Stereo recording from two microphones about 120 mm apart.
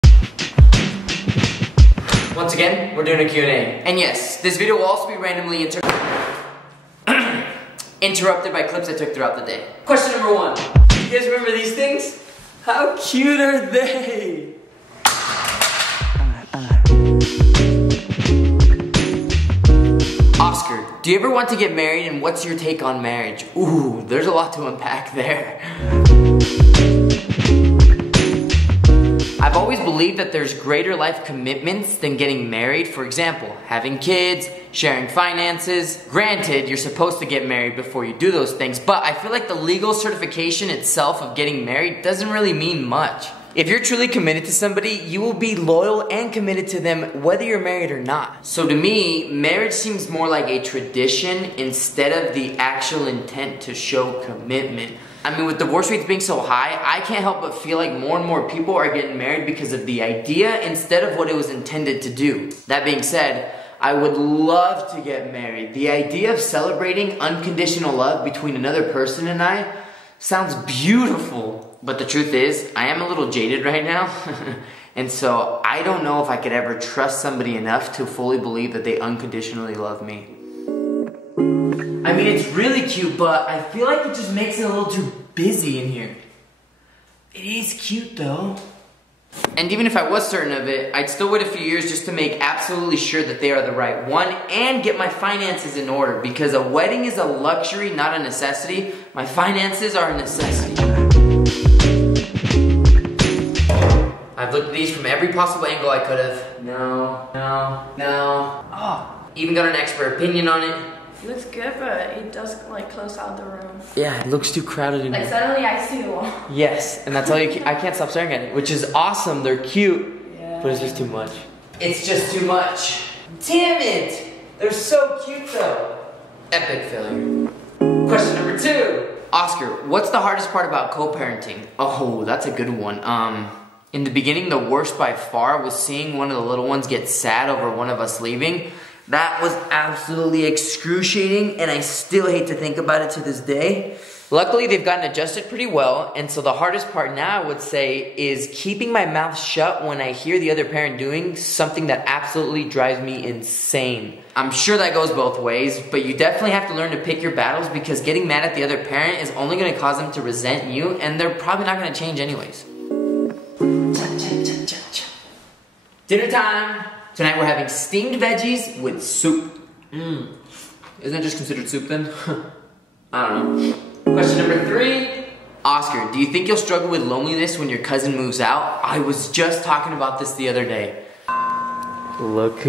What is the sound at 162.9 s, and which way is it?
Music, centre (ahead or behind).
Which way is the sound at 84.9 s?
10° left (ahead or behind).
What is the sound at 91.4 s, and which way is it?
Speech, 5° left (ahead or behind).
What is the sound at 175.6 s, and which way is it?
A man's voice, 5° left (ahead or behind).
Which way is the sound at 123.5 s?
Centre (ahead or behind).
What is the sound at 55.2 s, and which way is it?
A man's voice, centre (ahead or behind).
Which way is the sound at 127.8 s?
10° right (ahead or behind).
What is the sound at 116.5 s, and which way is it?
A man's voice, centre (ahead or behind).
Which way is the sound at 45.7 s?
5° left (ahead or behind).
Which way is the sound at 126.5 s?
Centre (ahead or behind).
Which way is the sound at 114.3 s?
5° right (ahead or behind).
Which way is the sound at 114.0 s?
15° right (ahead or behind).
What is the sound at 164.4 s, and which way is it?
Music, centre (ahead or behind).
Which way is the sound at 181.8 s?
5° right (ahead or behind).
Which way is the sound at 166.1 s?
Centre (ahead or behind).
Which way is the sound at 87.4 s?
10° left (ahead or behind).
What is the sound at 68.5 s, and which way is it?
Speech, 10° left (ahead or behind).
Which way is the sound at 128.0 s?
5° left (ahead or behind).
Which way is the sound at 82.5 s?
5° left (ahead or behind).